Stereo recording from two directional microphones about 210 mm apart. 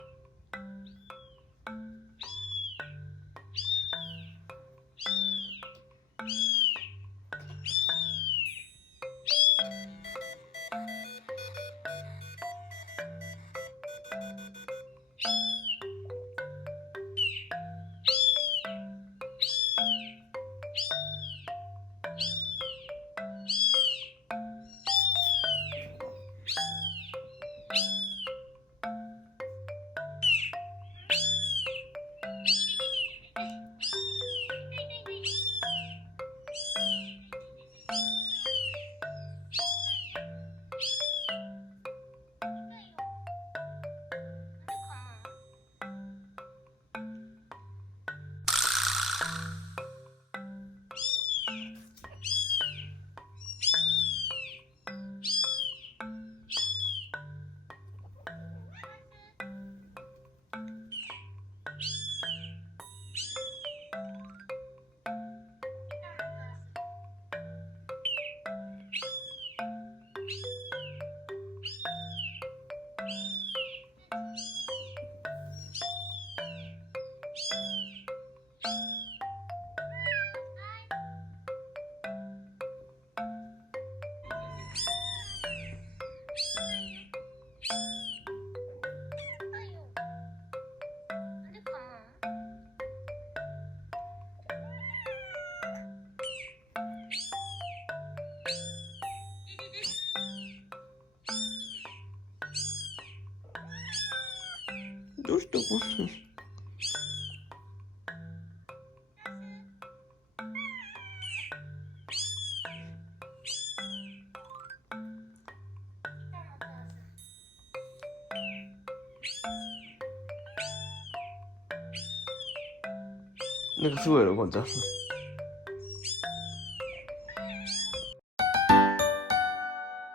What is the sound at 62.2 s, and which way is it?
Music, centre (ahead or behind).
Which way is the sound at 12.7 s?
40° left (ahead or behind).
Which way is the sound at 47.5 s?
Centre (ahead or behind).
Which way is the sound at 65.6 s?
Centre (ahead or behind).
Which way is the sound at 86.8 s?
5° left (ahead or behind).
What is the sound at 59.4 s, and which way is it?
Marimba, centre (ahead or behind).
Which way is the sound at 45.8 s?
Centre (ahead or behind).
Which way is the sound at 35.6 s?
5° right (ahead or behind).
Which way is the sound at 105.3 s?
15° left (ahead or behind).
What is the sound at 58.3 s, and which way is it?
Music, centre (ahead or behind).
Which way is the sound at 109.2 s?
Centre (ahead or behind).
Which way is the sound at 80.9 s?
Centre (ahead or behind).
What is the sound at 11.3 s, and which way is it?
Music, centre (ahead or behind).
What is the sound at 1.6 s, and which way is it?
Cat, centre (ahead or behind).